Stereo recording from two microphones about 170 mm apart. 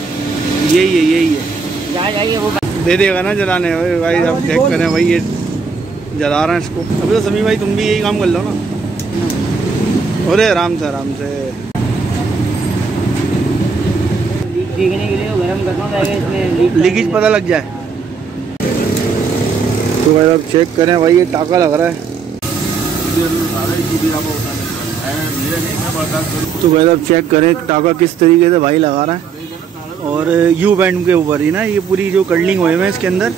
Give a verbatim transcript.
यही है यही है, जहाँ जाएंगे वो दे देगा ना जलाने भाई। आप देख कर भाई ये जला रहे हैं इसको। अभी तो समी भाई तुम भी यही काम कर लो ना। अरे आराम से आराम से देखने के लिए गर्म करना पड़ेगा, इसमें लीकेज पता लग जाए। तो भाई अब चेक करें भाई, ये टाका लग रहा है। तो भाई अब चेक करें टाका किस तरीके से भाई लगा रहा है। और यू बैंड के ऊपर ही ना ये पूरी जो कर्लिंग हुए हैं इसके अंदर,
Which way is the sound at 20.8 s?
25° right (ahead or behind).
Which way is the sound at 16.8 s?
5° right (ahead or behind).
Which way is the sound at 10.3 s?
Centre (ahead or behind).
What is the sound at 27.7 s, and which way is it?
Speech, 45° right (ahead or behind).